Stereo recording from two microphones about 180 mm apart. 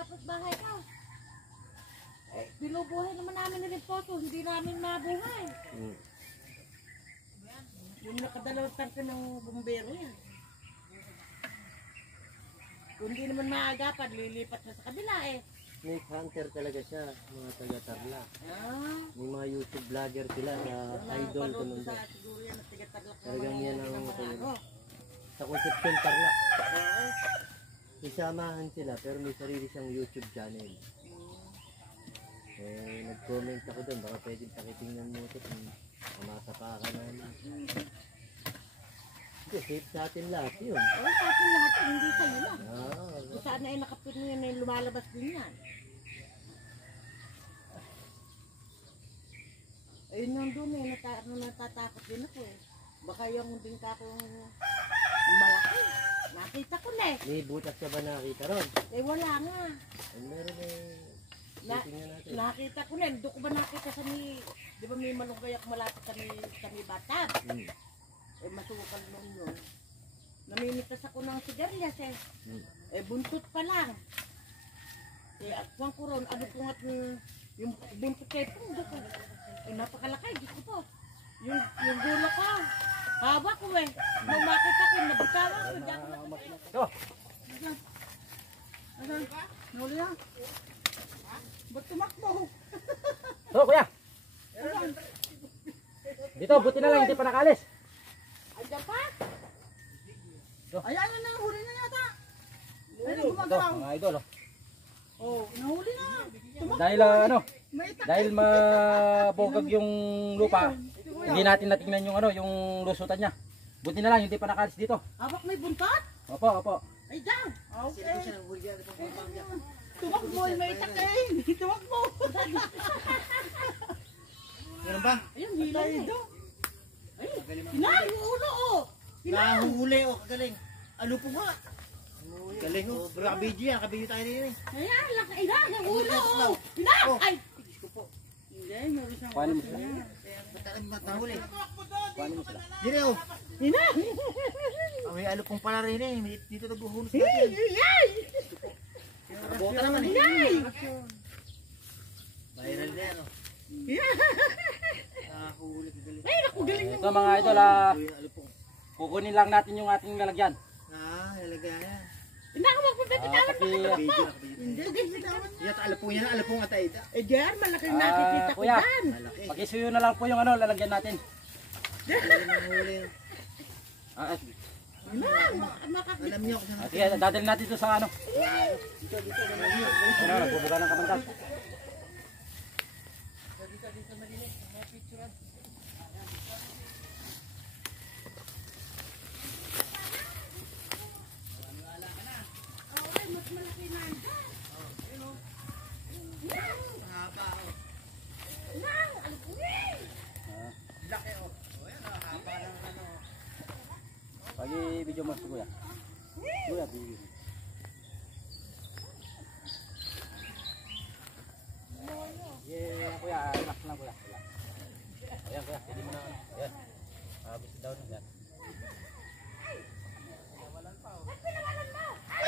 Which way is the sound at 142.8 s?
50° left (ahead or behind).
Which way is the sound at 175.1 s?
65° left (ahead or behind).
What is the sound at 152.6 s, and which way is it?
Speech, 55° left (ahead or behind).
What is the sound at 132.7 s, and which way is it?
Speech, 45° left (ahead or behind).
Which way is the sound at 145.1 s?
15° right (ahead or behind).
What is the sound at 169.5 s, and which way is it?
Speech, centre (ahead or behind).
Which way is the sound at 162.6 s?
60° left (ahead or behind).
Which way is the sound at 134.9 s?
40° left (ahead or behind).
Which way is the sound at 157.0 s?
5° left (ahead or behind).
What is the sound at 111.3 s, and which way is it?
A man's voice, 5° right (ahead or behind).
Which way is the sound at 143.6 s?
35° left (ahead or behind).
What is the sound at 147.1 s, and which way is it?
Speech, 55° left (ahead or behind).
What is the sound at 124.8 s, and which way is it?
Speech, 45° left (ahead or behind).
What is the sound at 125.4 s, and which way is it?
A woman's voice, 35° left (ahead or behind).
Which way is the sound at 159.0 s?
Centre (ahead or behind).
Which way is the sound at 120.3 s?
30° left (ahead or behind).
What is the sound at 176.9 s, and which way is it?
Speech, 10° right (ahead or behind).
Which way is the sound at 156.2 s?
55° left (ahead or behind).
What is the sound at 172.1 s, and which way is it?
Speech, 60° left (ahead or behind).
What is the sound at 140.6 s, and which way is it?
Speech, 55° left (ahead or behind).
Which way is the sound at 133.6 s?
45° left (ahead or behind).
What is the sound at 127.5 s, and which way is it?
A woman's voice, 35° left (ahead or behind).